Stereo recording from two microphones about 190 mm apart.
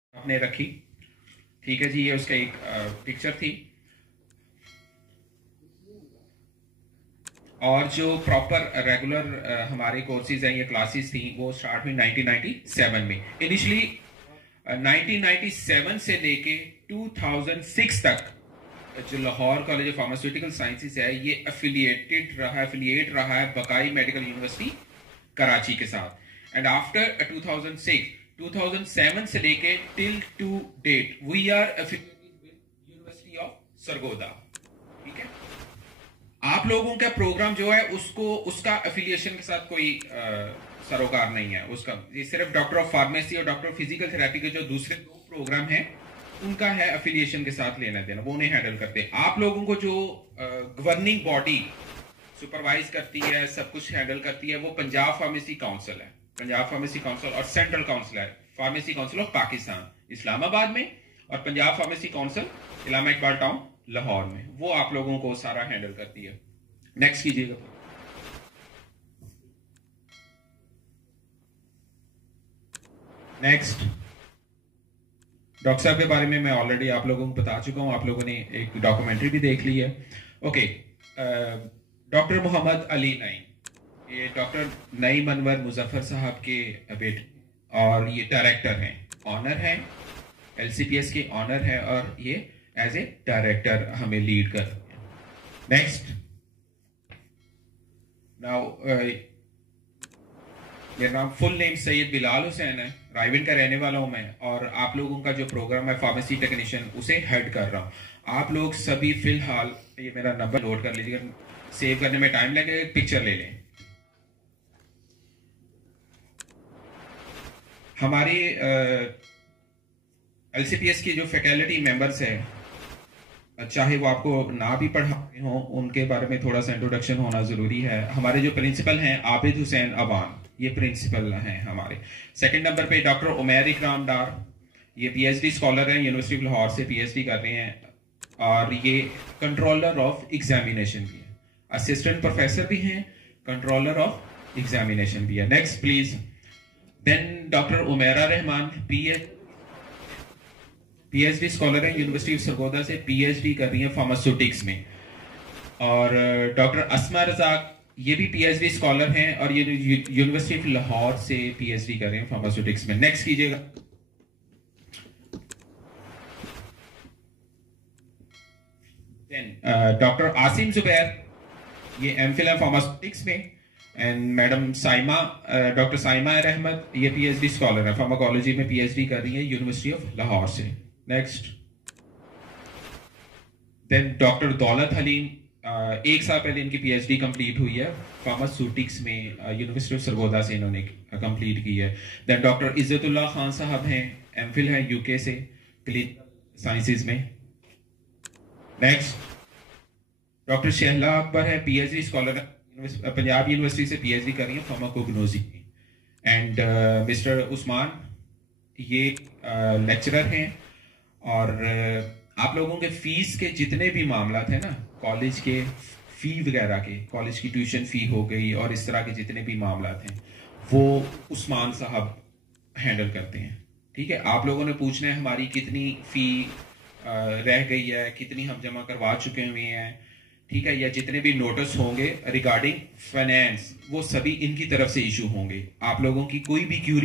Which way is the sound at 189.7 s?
40° right (ahead or behind).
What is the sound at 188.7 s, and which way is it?
Speech, 40° right (ahead or behind).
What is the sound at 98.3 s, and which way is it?
A man's voice, 45° right (ahead or behind).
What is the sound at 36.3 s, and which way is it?
Speech, 45° right (ahead or behind).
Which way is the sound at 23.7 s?
45° right (ahead or behind).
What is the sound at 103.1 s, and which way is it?
A man's voice, 45° right (ahead or behind).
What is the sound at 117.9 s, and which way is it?
Speech, 40° right (ahead or behind).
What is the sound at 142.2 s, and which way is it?
A man's voice, 40° right (ahead or behind).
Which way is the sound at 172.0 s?
40° right (ahead or behind).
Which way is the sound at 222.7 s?
45° right (ahead or behind).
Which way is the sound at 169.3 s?
40° right (ahead or behind).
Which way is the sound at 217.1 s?
40° right (ahead or behind).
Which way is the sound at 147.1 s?
40° right (ahead or behind).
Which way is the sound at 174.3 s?
45° right (ahead or behind).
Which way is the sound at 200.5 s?
40° right (ahead or behind).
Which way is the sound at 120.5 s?
40° right (ahead or behind).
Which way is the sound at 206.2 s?
40° right (ahead or behind).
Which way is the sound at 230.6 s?
40° right (ahead or behind).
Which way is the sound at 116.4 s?
Centre (ahead or behind).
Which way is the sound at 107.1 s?
45° right (ahead or behind).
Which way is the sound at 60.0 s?
45° right (ahead or behind).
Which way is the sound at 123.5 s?
40° right (ahead or behind).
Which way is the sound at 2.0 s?
45° right (ahead or behind).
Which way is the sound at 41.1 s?
45° right (ahead or behind).